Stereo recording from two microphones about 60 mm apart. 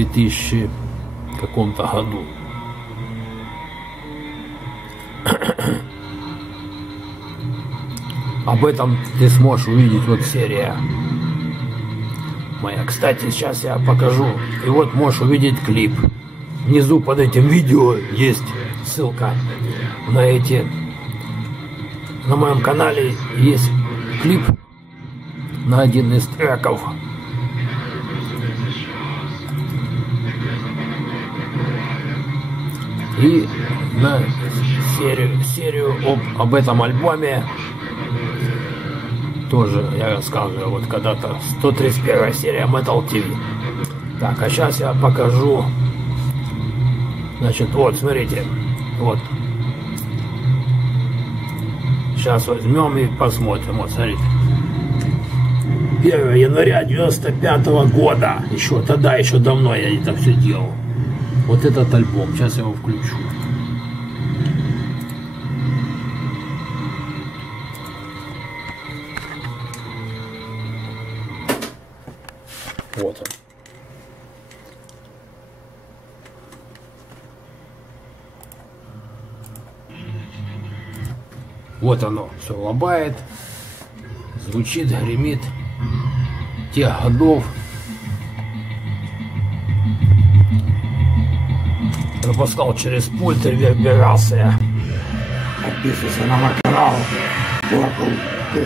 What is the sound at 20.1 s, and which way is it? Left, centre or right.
Speech, right.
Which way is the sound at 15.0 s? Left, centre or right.
Right.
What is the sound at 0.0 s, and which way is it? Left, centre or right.
Speech, right.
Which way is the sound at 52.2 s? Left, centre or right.
Right.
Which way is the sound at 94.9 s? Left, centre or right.
Centre.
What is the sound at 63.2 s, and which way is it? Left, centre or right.
Music, centre.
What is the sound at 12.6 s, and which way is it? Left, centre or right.
Speech, right.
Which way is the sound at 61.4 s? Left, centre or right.
Right.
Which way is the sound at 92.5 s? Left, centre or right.
Centre.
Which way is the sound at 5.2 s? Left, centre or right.
Right.